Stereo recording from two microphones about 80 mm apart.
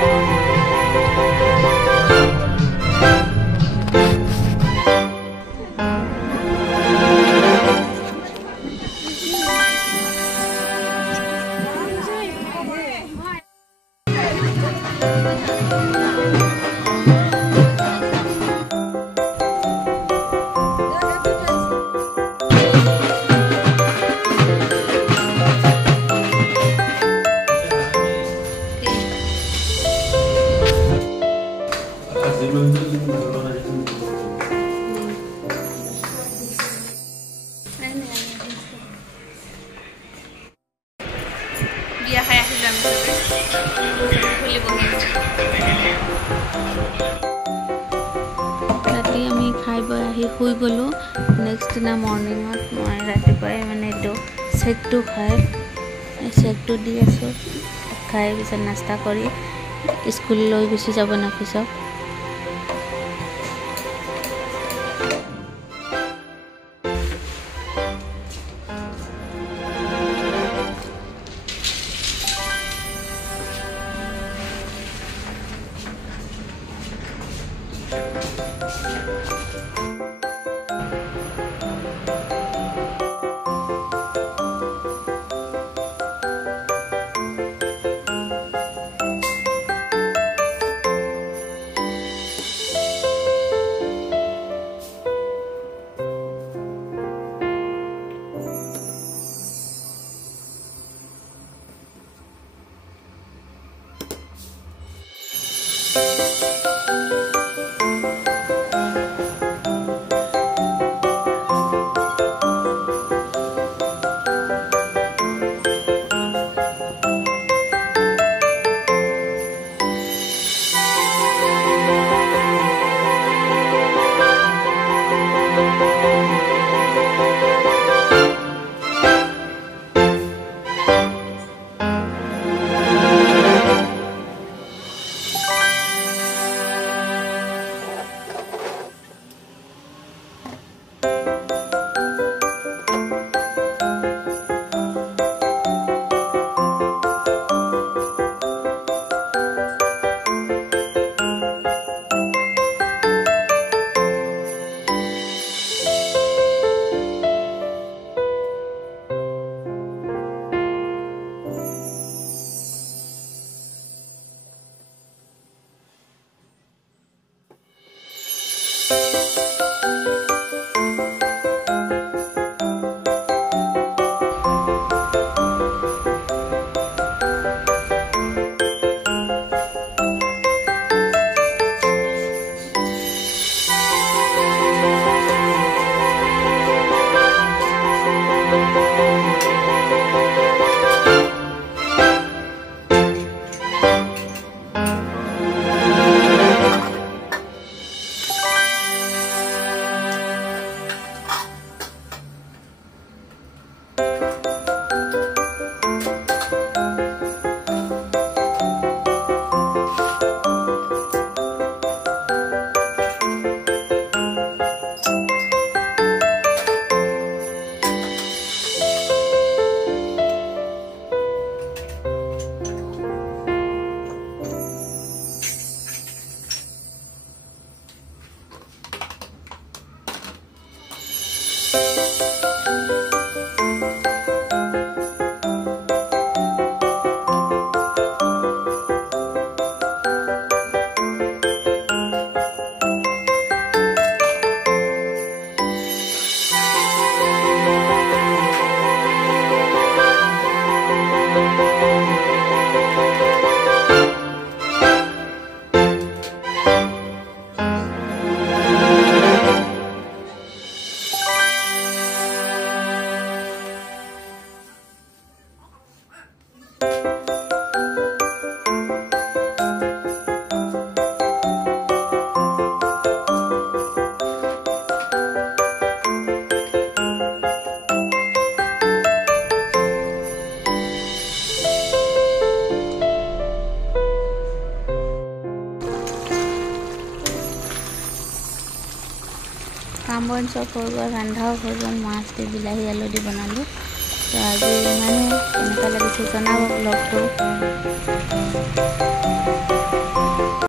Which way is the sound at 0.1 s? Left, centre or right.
Centre.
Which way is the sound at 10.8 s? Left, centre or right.
Centre.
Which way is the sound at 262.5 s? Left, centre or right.
Centre.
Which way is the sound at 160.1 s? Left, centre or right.
Centre.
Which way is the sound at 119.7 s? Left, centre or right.
Centre.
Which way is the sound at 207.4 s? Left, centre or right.
Centre.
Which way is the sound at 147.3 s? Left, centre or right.
Centre.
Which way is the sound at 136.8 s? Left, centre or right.
Centre.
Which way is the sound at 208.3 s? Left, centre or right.
Centre.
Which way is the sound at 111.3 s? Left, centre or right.
Centre.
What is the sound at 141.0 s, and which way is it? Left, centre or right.
Music, centre.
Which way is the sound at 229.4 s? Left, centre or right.
Left.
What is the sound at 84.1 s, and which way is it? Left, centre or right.
Music, centre.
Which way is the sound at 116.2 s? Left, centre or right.
Centre.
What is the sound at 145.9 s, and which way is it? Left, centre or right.
Jingle bell, centre.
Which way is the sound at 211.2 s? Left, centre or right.
Centre.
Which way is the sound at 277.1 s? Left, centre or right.
Centre.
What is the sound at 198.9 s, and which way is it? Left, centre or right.
Music, centre.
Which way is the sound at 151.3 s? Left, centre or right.
Centre.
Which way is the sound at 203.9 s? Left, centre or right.
Centre.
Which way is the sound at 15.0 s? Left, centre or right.
Centre.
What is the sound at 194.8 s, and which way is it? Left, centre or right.
Music, centre.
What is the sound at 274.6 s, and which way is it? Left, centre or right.
Jingle, centre.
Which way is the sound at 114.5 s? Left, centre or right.
Centre.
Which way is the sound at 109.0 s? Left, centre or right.
Centre.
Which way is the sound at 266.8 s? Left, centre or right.
Centre.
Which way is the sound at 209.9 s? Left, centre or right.
Centre.